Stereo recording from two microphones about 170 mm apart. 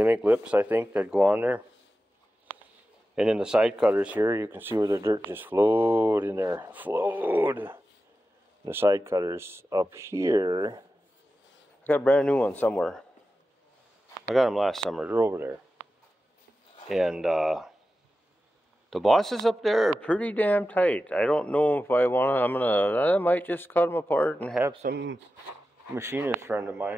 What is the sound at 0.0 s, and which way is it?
Speech, 10° right (ahead or behind).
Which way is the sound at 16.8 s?
Centre (ahead or behind).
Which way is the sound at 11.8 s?
10° left (ahead or behind).